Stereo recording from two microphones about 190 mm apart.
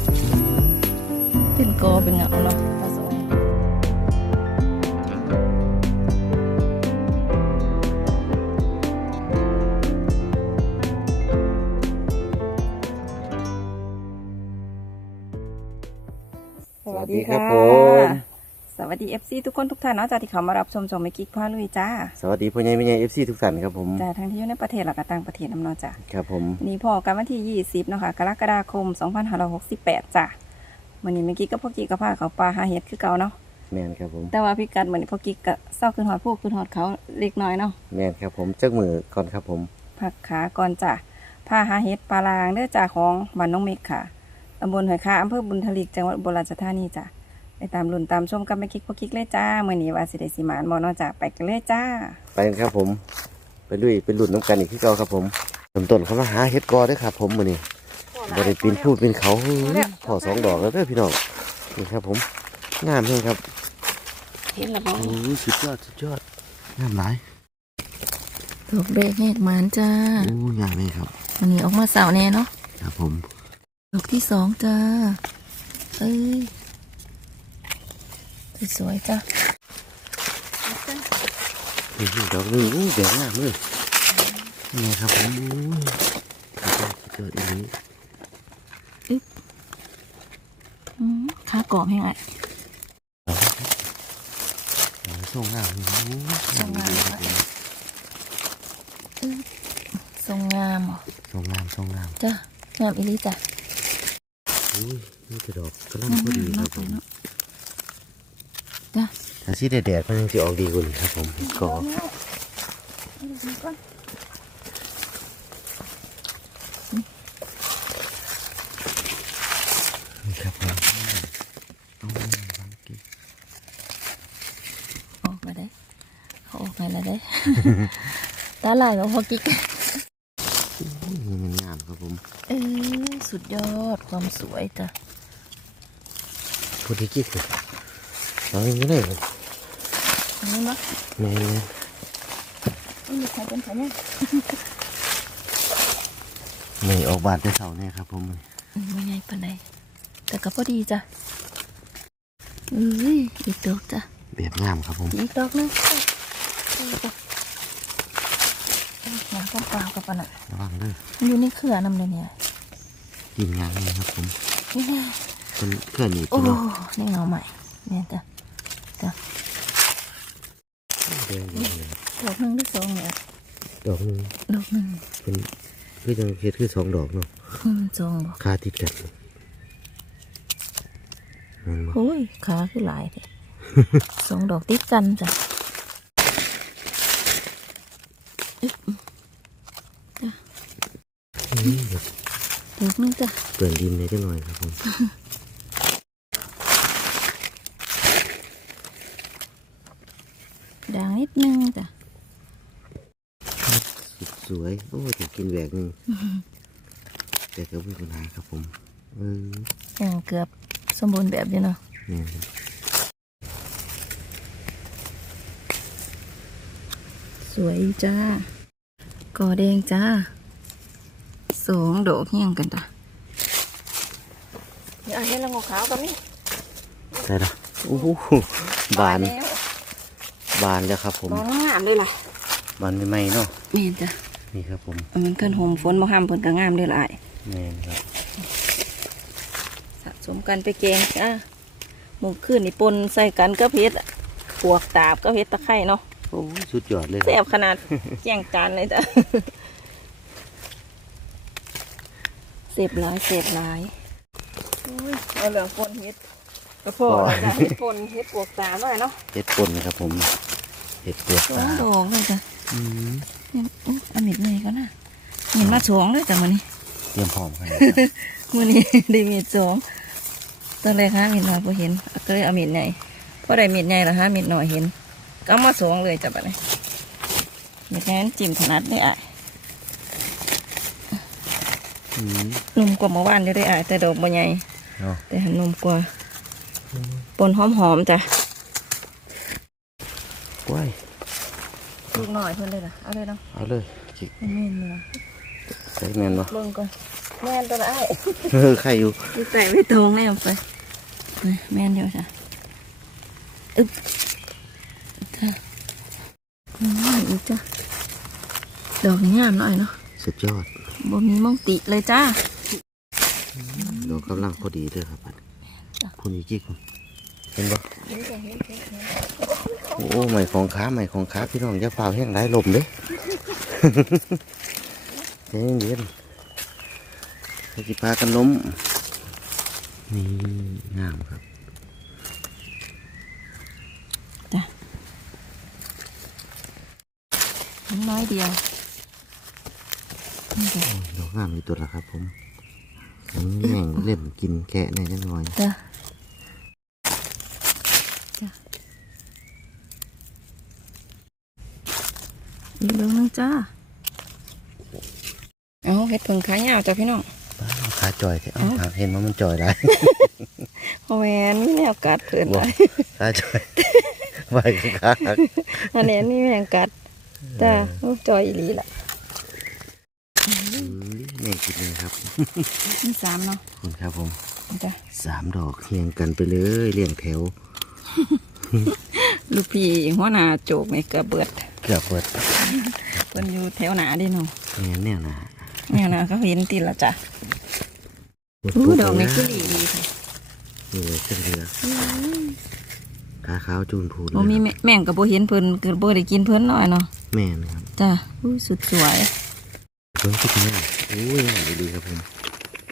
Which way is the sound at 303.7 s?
50° right (ahead or behind).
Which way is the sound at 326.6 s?
10° left (ahead or behind).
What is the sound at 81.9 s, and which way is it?
Speech, 10° left (ahead or behind).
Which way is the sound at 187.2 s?
65° right (ahead or behind).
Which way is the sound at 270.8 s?
55° right (ahead or behind).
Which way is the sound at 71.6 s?
25° right (ahead or behind).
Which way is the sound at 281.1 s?
25° right (ahead or behind).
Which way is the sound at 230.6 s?
5° left (ahead or behind).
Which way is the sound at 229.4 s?
10° left (ahead or behind).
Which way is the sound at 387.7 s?
60° right (ahead or behind).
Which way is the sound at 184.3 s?
15° right (ahead or behind).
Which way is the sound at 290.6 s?
10° left (ahead or behind).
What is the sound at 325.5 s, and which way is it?
Speech, 15° left (ahead or behind).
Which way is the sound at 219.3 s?
10° right (ahead or behind).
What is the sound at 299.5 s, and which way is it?
Speech, 65° right (ahead or behind).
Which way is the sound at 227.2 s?
15° left (ahead or behind).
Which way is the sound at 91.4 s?
30° right (ahead or behind).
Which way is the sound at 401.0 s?
55° right (ahead or behind).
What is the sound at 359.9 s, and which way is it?
Speech, 35° right (ahead or behind).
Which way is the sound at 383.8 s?
35° right (ahead or behind).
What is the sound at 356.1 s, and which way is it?
Speech, 40° right (ahead or behind).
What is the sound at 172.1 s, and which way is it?
Speech, 10° right (ahead or behind).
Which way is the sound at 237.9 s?
40° right (ahead or behind).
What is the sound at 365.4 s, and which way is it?
Speech, 35° right (ahead or behind).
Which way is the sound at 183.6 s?
5° left (ahead or behind).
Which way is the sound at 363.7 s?
40° right (ahead or behind).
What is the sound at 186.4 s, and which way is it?
Breaking, 65° right (ahead or behind).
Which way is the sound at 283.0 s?
35° right (ahead or behind).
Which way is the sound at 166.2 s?
15° left (ahead or behind).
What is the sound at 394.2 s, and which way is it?
Speech, 25° right (ahead or behind).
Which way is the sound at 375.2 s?
Centre (ahead or behind).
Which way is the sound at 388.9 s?
25° right (ahead or behind).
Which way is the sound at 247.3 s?
30° right (ahead or behind).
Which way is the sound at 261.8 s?
45° right (ahead or behind).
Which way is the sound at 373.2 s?
35° right (ahead or behind).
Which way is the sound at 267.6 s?
50° right (ahead or behind).